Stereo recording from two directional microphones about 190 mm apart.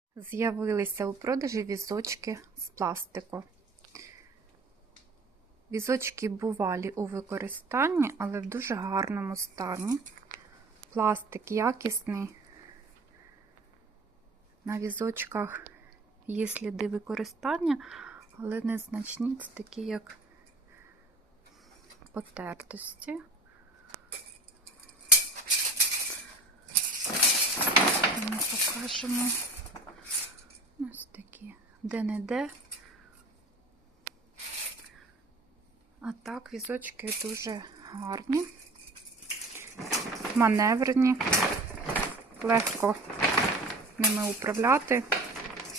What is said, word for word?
З'явилися у продажі візочки з пластику. Візочки бувалі у використанні, але в дуже гарному стані. Пластик якісний. На візочках є сліди використання, але незначні, це такі як потертості. Ми покажемо ось такі де-не-де. А так, візочки дуже гарні, маневрені, легко ними управляти.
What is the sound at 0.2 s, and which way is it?
A woman's voice, 10° right (ahead or behind).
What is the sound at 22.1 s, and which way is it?
A woman's voice, 10° right (ahead or behind).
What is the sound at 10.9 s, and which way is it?
A woman's voice, 10° right (ahead or behind).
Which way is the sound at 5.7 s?
15° right (ahead or behind).